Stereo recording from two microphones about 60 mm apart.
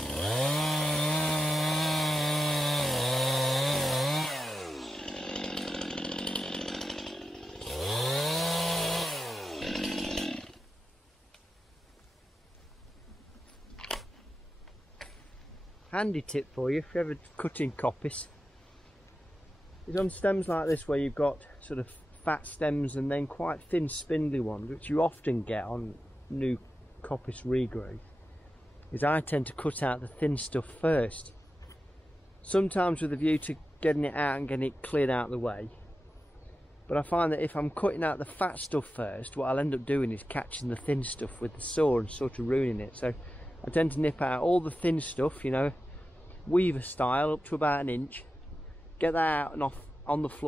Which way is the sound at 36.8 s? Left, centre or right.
Left.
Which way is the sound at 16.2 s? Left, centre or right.
Centre.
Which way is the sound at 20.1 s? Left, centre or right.
Left.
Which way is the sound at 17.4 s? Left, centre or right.
Left.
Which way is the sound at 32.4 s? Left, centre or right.
Left.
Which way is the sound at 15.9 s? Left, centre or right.
Centre.